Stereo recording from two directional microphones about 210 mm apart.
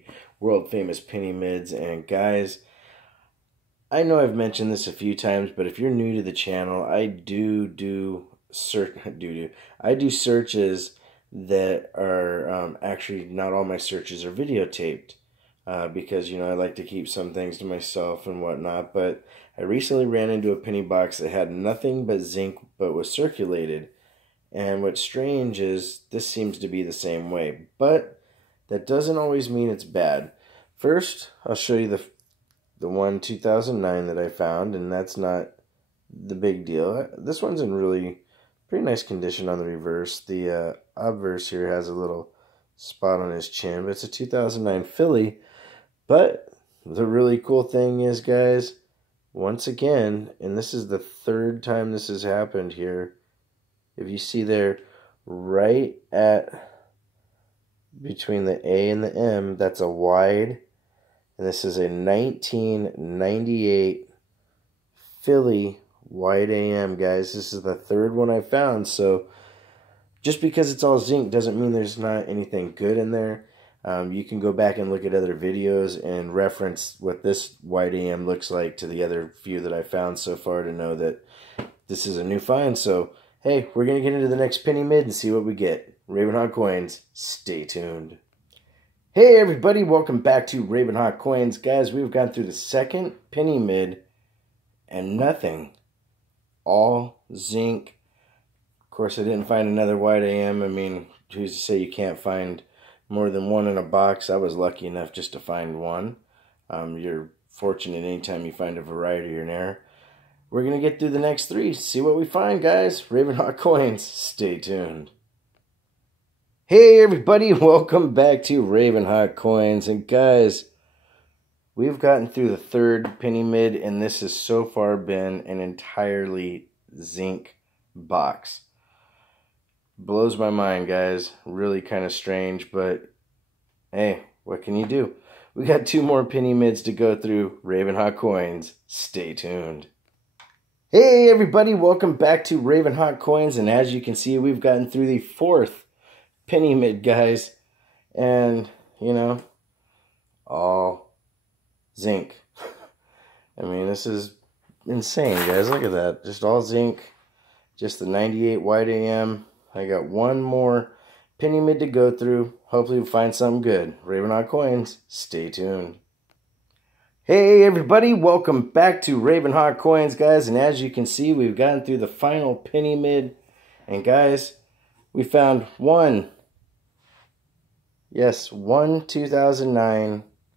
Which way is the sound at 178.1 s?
20° right (ahead or behind).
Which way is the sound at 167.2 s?
5° right (ahead or behind).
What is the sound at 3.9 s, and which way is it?
Speech, 30° right (ahead or behind).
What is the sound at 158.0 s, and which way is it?
Speech, 20° right (ahead or behind).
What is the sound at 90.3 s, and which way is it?
Speech, 15° right (ahead or behind).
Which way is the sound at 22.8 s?
30° right (ahead or behind).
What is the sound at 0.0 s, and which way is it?
Speech, 40° right (ahead or behind).